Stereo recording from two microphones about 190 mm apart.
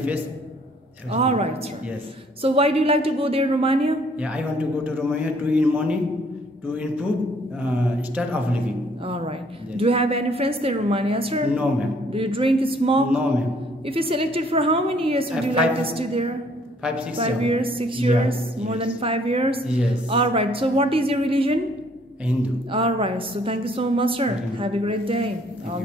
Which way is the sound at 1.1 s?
35° right (ahead or behind).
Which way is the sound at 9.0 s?
30° right (ahead or behind).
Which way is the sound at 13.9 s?
30° right (ahead or behind).